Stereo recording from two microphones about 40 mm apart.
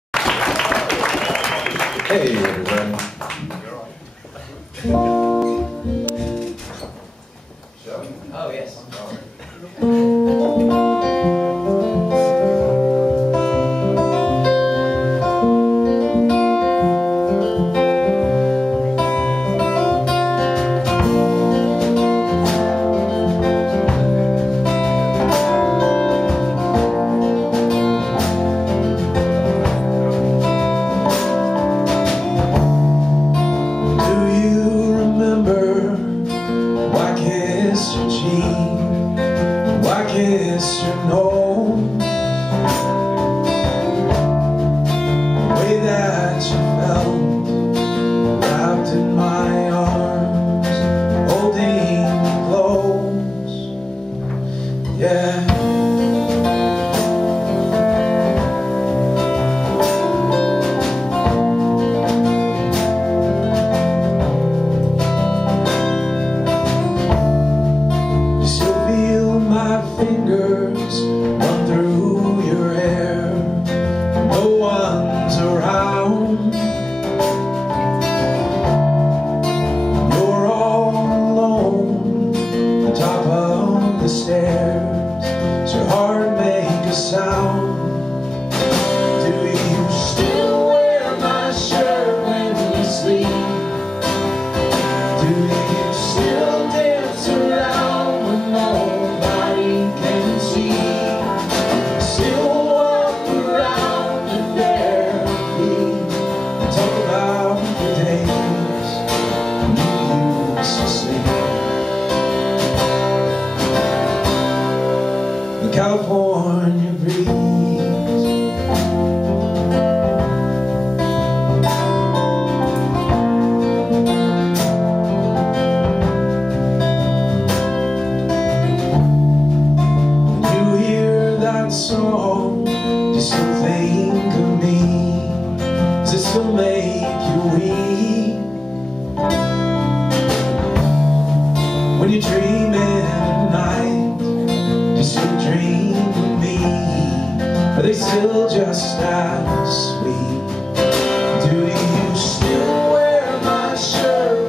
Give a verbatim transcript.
Hey, everybody. Oh, yes. I'm sorry. California breeze. When you hear that song, do you still think of me? Does it still make you weep? When you're dreaming at night, still dream of me? Are they still just as sweet? Do you still wear my shirt?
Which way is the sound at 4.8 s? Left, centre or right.
Centre.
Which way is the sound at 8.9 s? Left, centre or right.
Centre.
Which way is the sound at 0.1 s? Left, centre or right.
Centre.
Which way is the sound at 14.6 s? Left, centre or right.
Centre.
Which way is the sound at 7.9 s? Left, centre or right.
Centre.